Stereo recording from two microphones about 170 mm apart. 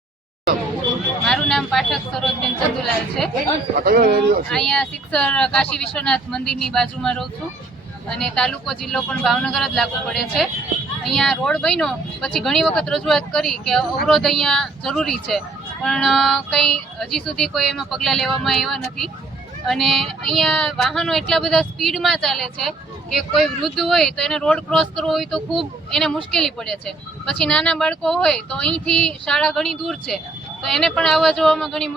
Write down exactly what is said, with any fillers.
મારું નામ પાઠક સરોજબેન ચંદુલાલ છે. અહીંયા સિક્સર કાશી વિશ્વનાથ મંદિરની બાજુમાં રહું છું અને તાલુકો જિલ્લો પણ ભાવનગર જ લાગુ પડે છે. અહીંયા રોડ બન્યો પછી ઘણી વખત રજૂઆત કરી કે અવરોધ અહીંયા જરૂરી છે, પણ કંઈ હજી સુધી કોઈ એમાં પગલાં લેવામાં આવ્યા નથી. અને અહીંયા વાહનો એટલા બધા સ્પીડમાં ચાલે છે કે કોઈ વૃદ્ધ હોય તો એને રોડ ક્રોસ કરવો હોય તો ખૂબ એને મુશ્કેલી પડે છે. પછી નાના બાળકો હોય તો અહીંથી શાળા ઘણી દૂર છે તો એને પણ આવવા જવામાં ઘણી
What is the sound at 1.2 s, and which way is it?
Speech, centre (ahead or behind).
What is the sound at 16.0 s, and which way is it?
Speech, centre (ahead or behind).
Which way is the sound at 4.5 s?
5° left (ahead or behind).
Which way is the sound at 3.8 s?
60° right (ahead or behind).